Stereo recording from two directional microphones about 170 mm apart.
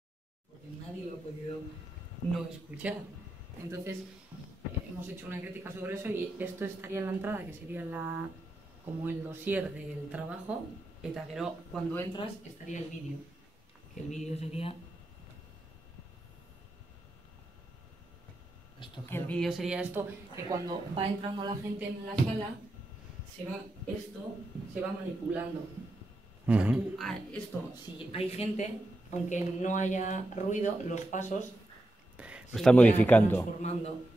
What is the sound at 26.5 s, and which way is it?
Speech, 10° right (ahead or behind).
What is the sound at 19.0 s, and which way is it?
Speech, 10° left (ahead or behind).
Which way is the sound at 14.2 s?
40° left (ahead or behind).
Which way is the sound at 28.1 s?
35° left (ahead or behind).